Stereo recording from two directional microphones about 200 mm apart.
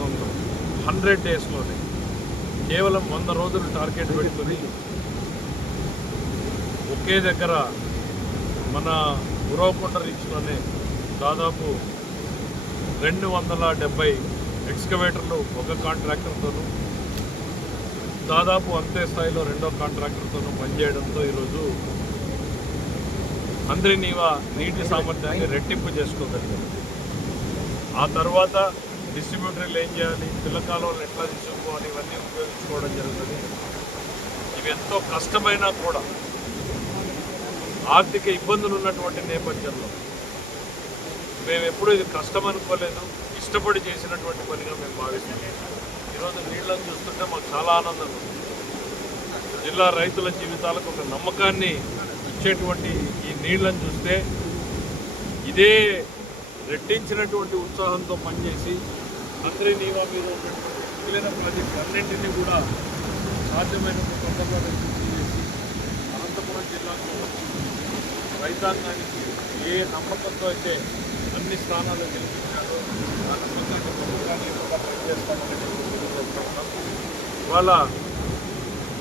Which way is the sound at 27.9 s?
5° left (ahead or behind).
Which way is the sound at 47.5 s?
5° left (ahead or behind).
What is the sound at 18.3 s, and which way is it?
Speech, 5° left (ahead or behind).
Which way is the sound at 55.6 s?
Centre (ahead or behind).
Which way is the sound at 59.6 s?
45° right (ahead or behind).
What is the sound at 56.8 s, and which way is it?
Speech, 10° right (ahead or behind).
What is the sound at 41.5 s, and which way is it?
Speech, 5° left (ahead or behind).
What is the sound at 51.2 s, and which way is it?
Speech, 5° left (ahead or behind).